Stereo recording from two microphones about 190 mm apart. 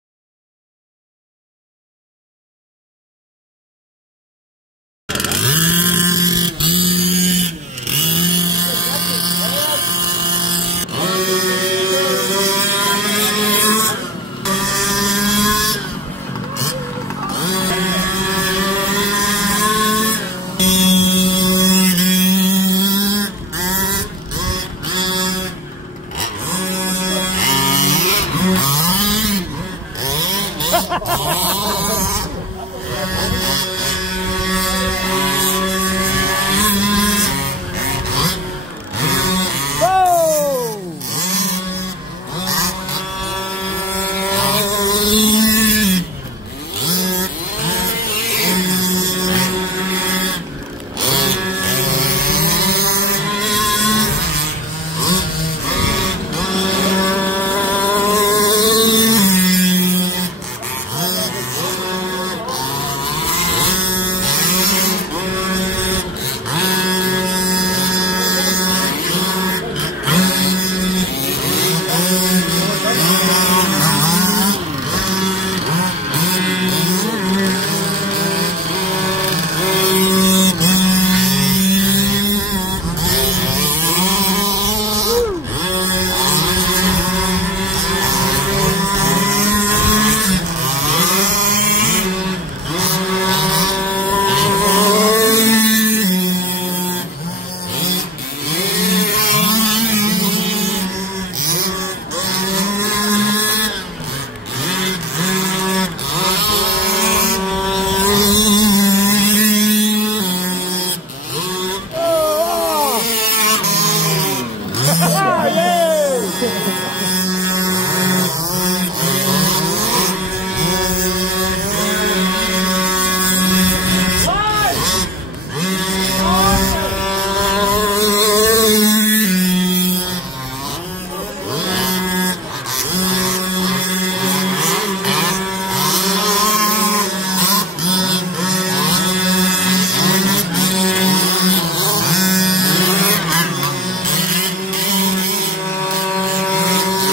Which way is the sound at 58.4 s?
20° left (ahead or behind).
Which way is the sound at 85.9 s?
15° right (ahead or behind).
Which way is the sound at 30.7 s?
Centre (ahead or behind).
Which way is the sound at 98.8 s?
50° left (ahead or behind).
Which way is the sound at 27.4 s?
40° left (ahead or behind).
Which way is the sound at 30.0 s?
20° right (ahead or behind).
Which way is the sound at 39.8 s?
Centre (ahead or behind).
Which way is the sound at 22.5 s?
15° right (ahead or behind).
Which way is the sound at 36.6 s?
5° right (ahead or behind).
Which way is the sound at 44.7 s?
20° left (ahead or behind).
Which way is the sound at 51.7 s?
45° right (ahead or behind).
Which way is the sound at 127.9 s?
15° left (ahead or behind).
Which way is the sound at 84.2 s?
15° right (ahead or behind).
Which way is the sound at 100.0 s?
20° right (ahead or behind).